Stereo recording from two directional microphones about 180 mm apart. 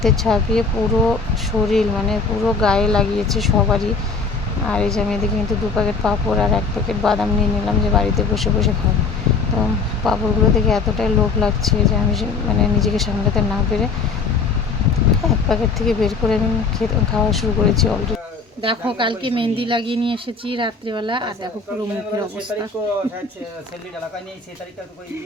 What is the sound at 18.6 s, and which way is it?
A woman's voice, 30° right (ahead or behind).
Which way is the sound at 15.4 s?
Centre (ahead or behind).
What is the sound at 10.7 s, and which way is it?
Speech, 5° left (ahead or behind).